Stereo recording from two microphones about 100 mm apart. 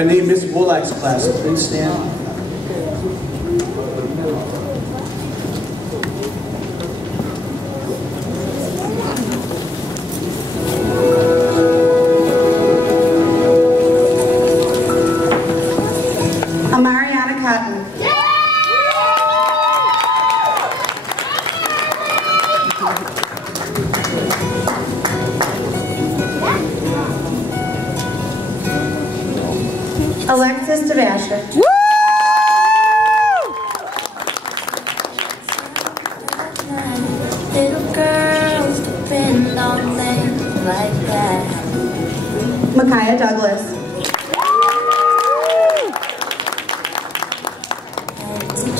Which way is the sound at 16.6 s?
20° right (ahead or behind).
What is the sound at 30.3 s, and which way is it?
A woman's voice, 20° right (ahead or behind).